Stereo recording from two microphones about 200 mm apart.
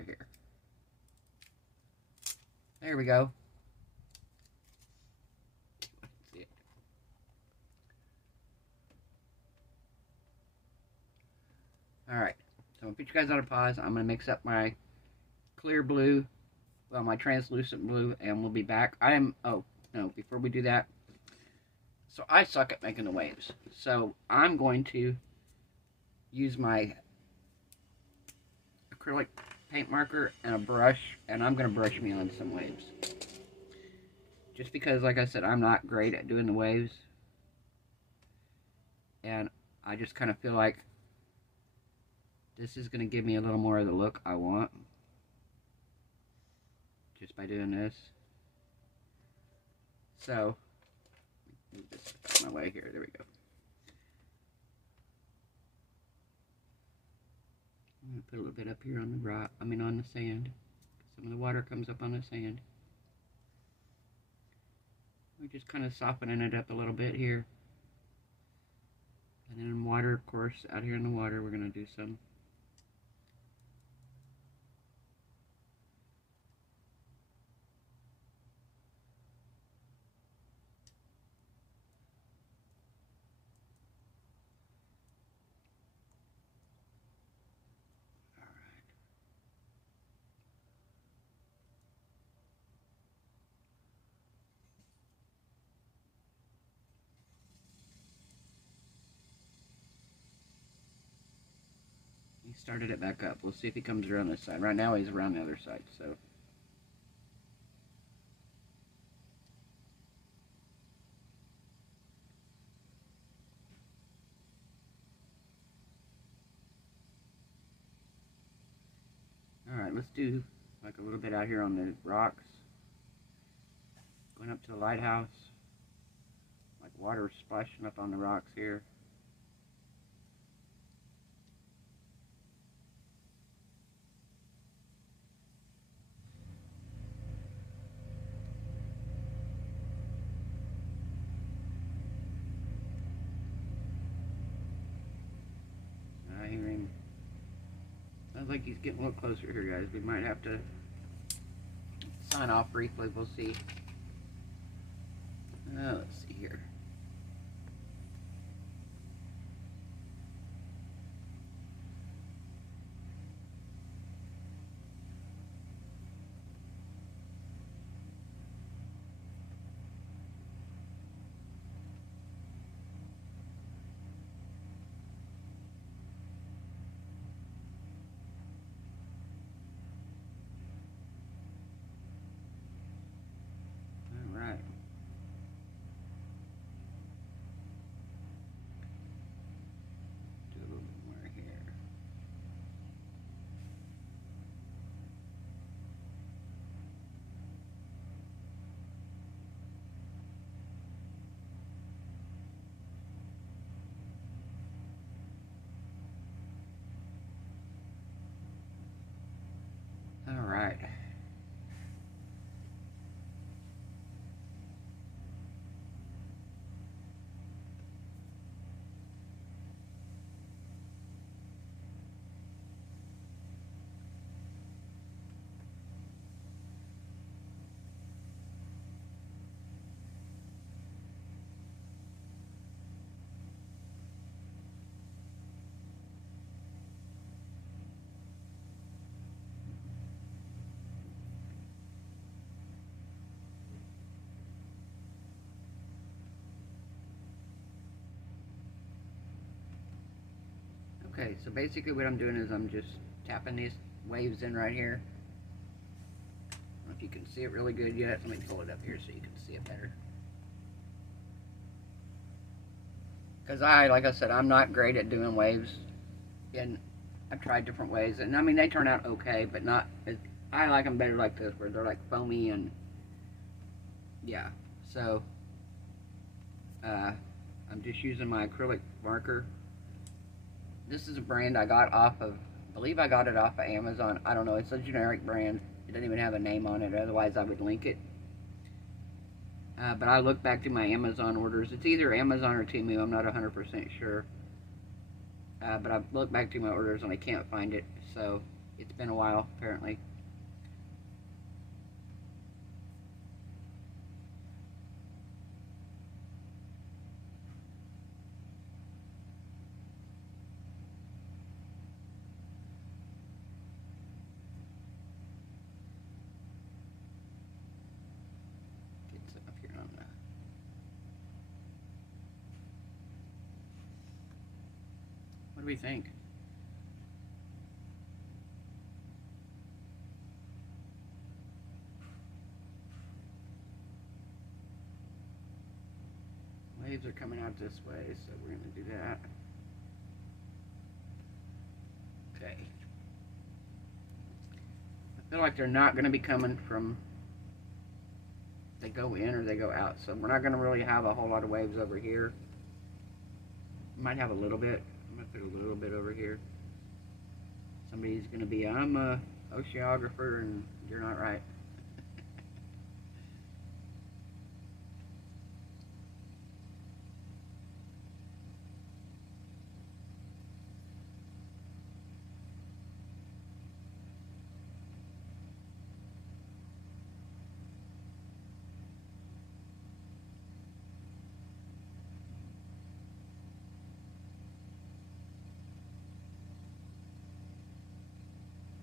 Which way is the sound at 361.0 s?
70° left (ahead or behind).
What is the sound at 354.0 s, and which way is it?
Speech, 60° left (ahead or behind).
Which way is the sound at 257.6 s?
60° left (ahead or behind).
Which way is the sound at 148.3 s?
65° left (ahead or behind).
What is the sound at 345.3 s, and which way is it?
Speech, 65° left (ahead or behind).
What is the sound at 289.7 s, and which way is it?
Speech, 60° left (ahead or behind).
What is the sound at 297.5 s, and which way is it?
Speech, 60° left (ahead or behind).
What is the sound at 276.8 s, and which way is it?
Speech, 60° left (ahead or behind).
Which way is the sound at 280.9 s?
60° left (ahead or behind).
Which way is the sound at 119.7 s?
60° left (ahead or behind).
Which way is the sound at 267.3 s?
60° left (ahead or behind).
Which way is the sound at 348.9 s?
60° left (ahead or behind).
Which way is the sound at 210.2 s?
60° left (ahead or behind).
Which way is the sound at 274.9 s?
60° left (ahead or behind).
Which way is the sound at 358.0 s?
60° left (ahead or behind).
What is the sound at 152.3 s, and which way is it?
Speech, 60° left (ahead or behind).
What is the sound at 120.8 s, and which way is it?
Speech, 60° left (ahead or behind).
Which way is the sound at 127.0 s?
60° left (ahead or behind).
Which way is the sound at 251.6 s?
65° left (ahead or behind).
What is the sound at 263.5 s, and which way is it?
Speech, 60° left (ahead or behind).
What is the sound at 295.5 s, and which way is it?
Speech, 60° left (ahead or behind).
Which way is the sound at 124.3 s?
60° left (ahead or behind).